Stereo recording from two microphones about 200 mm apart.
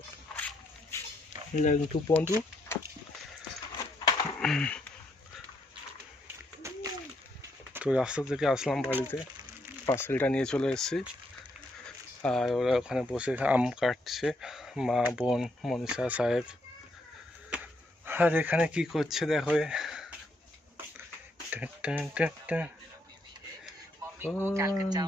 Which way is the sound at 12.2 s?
5° left (ahead or behind).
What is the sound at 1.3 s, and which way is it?
Speech, 35° left (ahead or behind).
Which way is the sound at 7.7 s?
5° right (ahead or behind).